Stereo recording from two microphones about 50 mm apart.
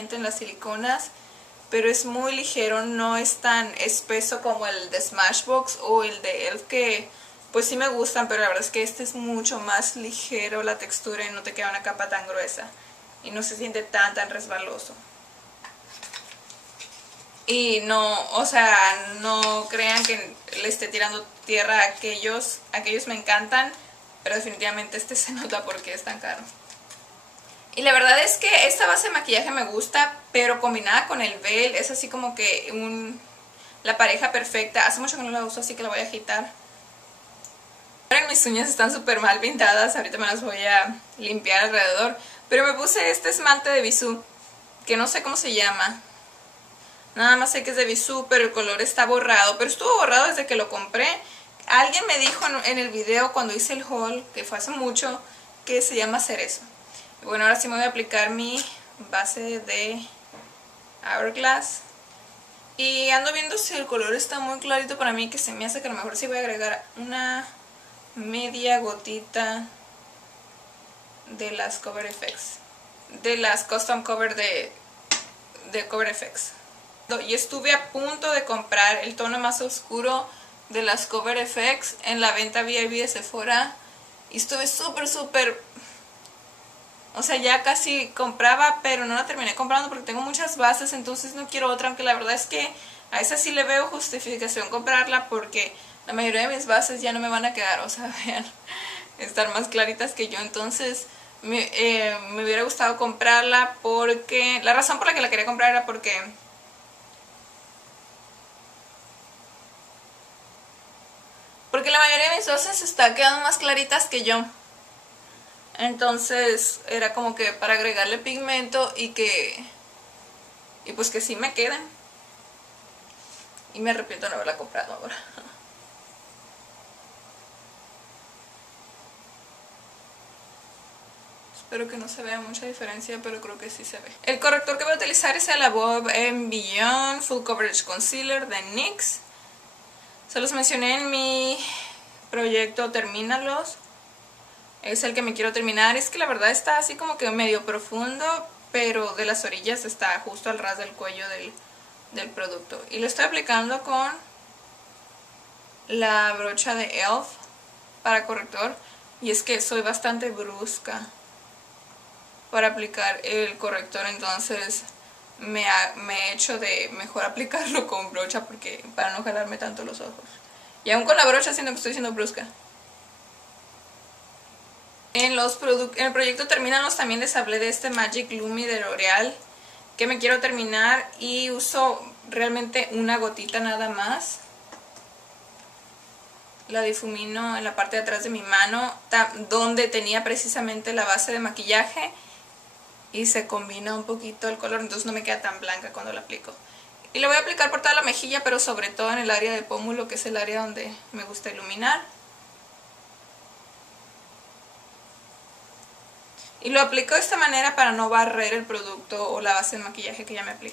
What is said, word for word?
en las siliconas, pero es muy ligero, no es tan espeso como el de Smashbox o el de Elf, que pues sí me gustan, pero la verdad es que este es mucho más ligero la textura y no te queda una capa tan gruesa y no se siente tan tan resbaloso. Y no, o sea, no crean que le esté tirando tierra a aquellos, aquellos me encantan, pero definitivamente este se nota porque es tan caro. Y la verdad es que esta base de maquillaje me gusta, pero combinada con el Veil es así como que un, la pareja perfecta. Hace mucho que no la uso, así que la voy a agitar. Ahora mis uñas están súper mal pintadas, ahorita me las voy a limpiar alrededor. Pero me puse este esmalte de Bisú, que no sé cómo se llama. Nada más sé que es de Bisú, pero el color está borrado. Pero estuvo borrado desde que lo compré. Alguien me dijo en el video cuando hice el haul, que fue hace mucho, que se llama Cerezo. Bueno, ahora sí me voy a aplicar mi base de Hourglass. Y ando viendo si el color está muy clarito para mí, que se me hace que a lo mejor sí voy a agregar una media gotita de las Cover F X. De las Custom Cover de, de Cover F X. Y estuve a punto de comprar el tono más oscuro de las Cover F X en la venta V I V de Sephora. Y estuve súper, súper... O sea, ya casi compraba, pero no la terminé comprando porque tengo muchas bases, entonces no quiero otra. Aunque la verdad es que a esa sí le veo justificación comprarla porque la mayoría de mis bases ya no me van a quedar. O sea, vean, están más claritas que yo. Entonces me, eh, me hubiera gustado comprarla porque... La razón por la que la quería comprar era porque... Porque la mayoría de mis bases está quedando más claritas que yo. Entonces era como que para agregarle pigmento y que... Y pues que sí me queden. Y me arrepiento de no haberla comprado ahora. Espero que no se vea mucha diferencia, pero creo que sí se ve. El corrector que voy a utilizar es el Above and Beyond Full Coverage Concealer de N Y X. Se los mencioné en mi proyecto Termínalos. Es el que me quiero terminar. Es que la verdad está así como que medio profundo, pero de las orillas está justo al ras del cuello del, del producto. Y lo estoy aplicando con la brocha de Elf para corrector. Y es que soy bastante brusca para aplicar el corrector, entonces me, ha, me he hecho de mejor aplicarlo con brocha porque para no jalarme tanto los ojos. Y aún con la brocha siento que estoy siendo brusca. En, los en el proyecto Termínalos también les hablé de este Magic Lumi de L'Oreal que me quiero terminar y uso realmente una gotita nada más. La difumino en la parte de atrás de mi mano donde tenía precisamente la base de maquillaje y se combina un poquito el color, entonces no me queda tan blanca cuando la aplico. Y lo voy a aplicar por toda la mejilla, pero sobre todo en el área de pómulo, que es el área donde me gusta iluminar. Y lo aplico de esta manera para no barrer el producto o la base de maquillaje que ya me apliqué.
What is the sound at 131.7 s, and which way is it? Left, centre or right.
A woman's voice, centre.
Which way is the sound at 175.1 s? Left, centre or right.
Centre.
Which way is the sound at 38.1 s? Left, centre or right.
Centre.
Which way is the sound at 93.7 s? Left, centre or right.
Centre.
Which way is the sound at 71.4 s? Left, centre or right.
Centre.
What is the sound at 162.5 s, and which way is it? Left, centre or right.
Speech, centre.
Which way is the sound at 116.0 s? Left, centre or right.
Centre.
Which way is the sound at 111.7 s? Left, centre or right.
Centre.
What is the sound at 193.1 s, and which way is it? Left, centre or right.
A woman's voice, centre.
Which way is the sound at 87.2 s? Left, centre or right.
Centre.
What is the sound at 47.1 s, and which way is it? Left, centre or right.
A woman's voice, centre.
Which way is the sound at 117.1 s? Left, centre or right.
Centre.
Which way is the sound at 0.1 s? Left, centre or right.
Centre.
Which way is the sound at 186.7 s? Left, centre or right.
Centre.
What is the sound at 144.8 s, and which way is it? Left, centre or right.
Speech, centre.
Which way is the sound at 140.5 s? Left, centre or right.
Centre.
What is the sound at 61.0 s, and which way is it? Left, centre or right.
A woman's voice, centre.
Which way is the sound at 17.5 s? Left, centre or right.
Centre.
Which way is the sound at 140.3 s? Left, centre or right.
Centre.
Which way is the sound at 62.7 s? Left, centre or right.
Centre.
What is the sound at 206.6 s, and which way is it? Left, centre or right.
A woman's voice, centre.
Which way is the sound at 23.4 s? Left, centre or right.
Centre.